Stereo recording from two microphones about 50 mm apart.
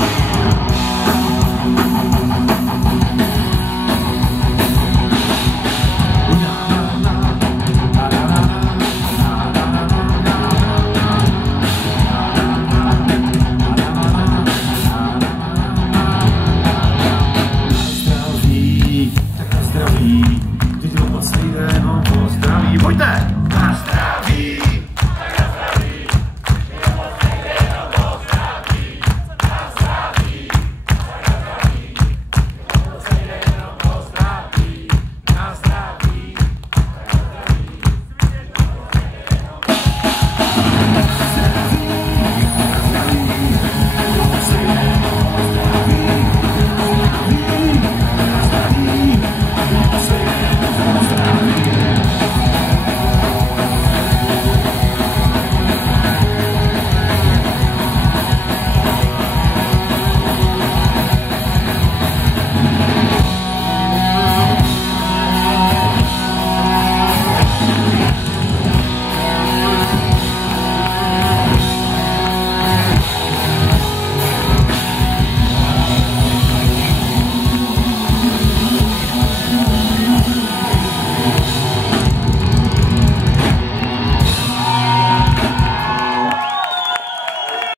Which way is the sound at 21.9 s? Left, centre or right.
Left.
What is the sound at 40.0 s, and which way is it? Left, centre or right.
Music, left.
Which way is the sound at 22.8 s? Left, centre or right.
Centre.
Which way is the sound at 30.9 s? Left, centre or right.
Right.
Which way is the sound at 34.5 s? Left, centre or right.
Left.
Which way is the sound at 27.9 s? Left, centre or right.
Right.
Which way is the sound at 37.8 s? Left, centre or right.
Left.